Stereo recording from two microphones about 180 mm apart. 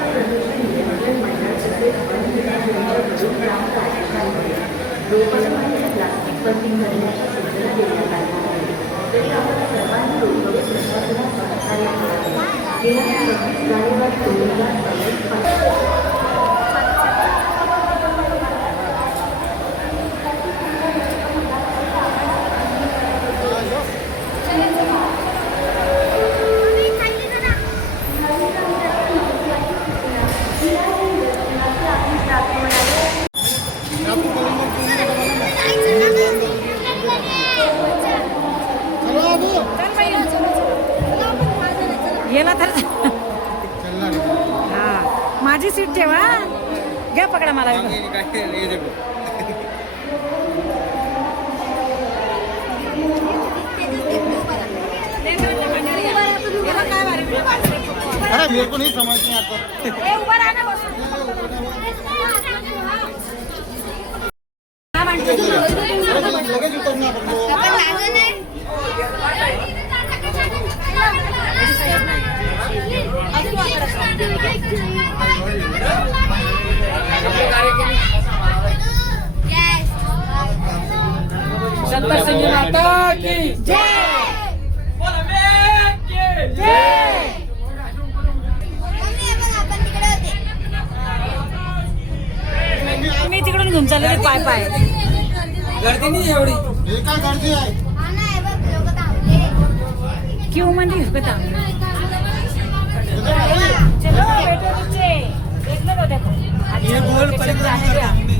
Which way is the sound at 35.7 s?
45° right (ahead or behind).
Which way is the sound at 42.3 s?
60° right (ahead or behind).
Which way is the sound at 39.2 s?
55° right (ahead or behind).